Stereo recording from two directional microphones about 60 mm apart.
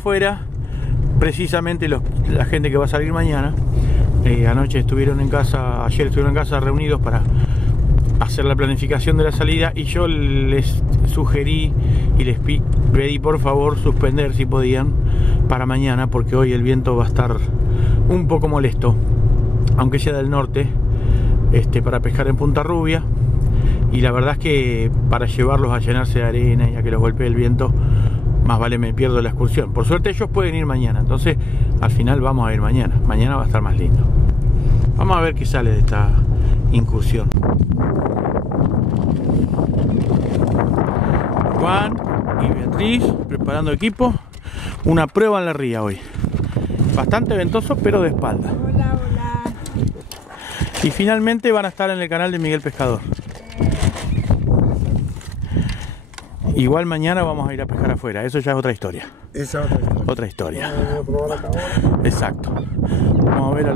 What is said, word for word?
fuera, precisamente los, la gente que va a salir mañana, eh, anoche estuvieron en casa, ayer estuvieron en casa reunidos para hacer la planificación de la salida, y yo les sugerí y les pedí por favor suspender si podían para mañana, porque hoy el viento va a estar un poco molesto, aunque sea del norte, este, para pescar en Punta Rubia. Y la verdad es que para llevarlos a llenarse de arena y a que los golpee el viento, más vale me pierdo la excursión. Por suerte ellos pueden ir mañana, entonces al final vamos a ir mañana. Mañana va a estar más lindo. Vamos a ver qué sale de esta incursión. Juan y Beatriz preparando equipo. Una prueba en la ría hoy. Bastante ventoso, pero de espalda. Hola, hola. Y finalmente van a estar en el canal de Miguel Pescador. Igual mañana vamos a ir a pescar afuera, eso ya es otra historia. Esa otra historia. Otra historia. Exacto. Vamos a ver a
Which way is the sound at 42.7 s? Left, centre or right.
Centre.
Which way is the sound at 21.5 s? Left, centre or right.
Left.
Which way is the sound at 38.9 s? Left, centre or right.
Centre.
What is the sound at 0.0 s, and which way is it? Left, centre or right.
Speech, left.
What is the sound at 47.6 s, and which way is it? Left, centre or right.
Speech, left.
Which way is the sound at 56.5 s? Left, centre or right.
Left.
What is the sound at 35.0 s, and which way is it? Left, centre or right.
Wind noise, centre.